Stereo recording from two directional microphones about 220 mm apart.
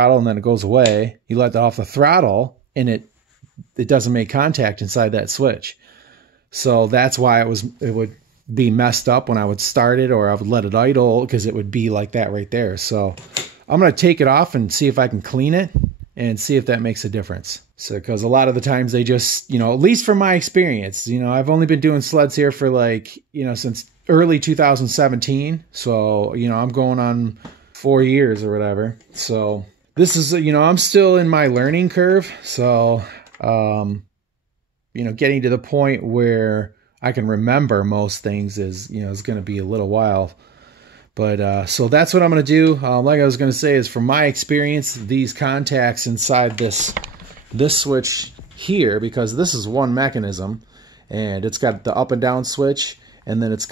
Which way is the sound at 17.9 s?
40° right (ahead or behind).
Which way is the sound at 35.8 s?
45° right (ahead or behind).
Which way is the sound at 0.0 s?
45° right (ahead or behind).